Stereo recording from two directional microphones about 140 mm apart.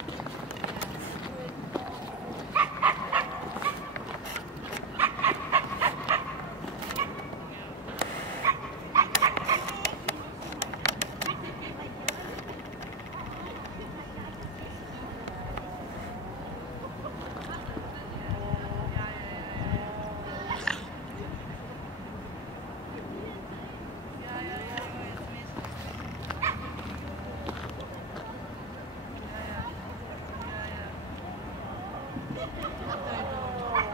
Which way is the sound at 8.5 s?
20° right (ahead or behind).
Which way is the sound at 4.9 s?
15° right (ahead or behind).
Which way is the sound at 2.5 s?
10° right (ahead or behind).